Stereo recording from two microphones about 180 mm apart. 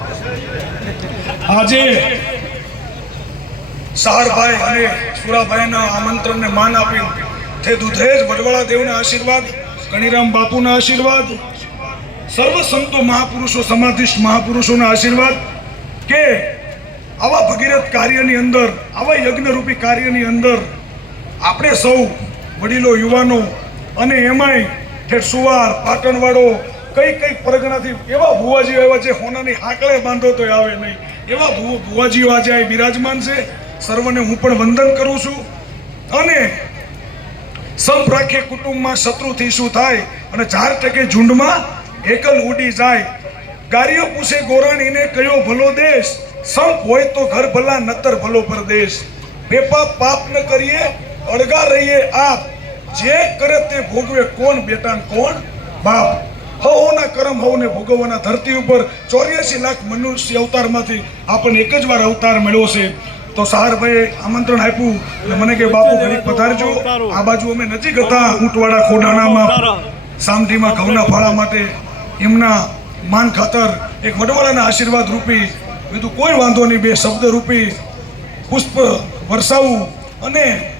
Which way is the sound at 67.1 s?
10° right (ahead or behind).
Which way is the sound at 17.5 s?
10° right (ahead or behind).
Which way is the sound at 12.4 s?
55° right (ahead or behind).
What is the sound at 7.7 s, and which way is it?
A man's voice, 15° right (ahead or behind).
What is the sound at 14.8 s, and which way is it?
A man's voice, 5° right (ahead or behind).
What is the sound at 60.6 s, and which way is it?
A man's voice, 20° right (ahead or behind).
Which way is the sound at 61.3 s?
40° right (ahead or behind).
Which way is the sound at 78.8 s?
20° right (ahead or behind).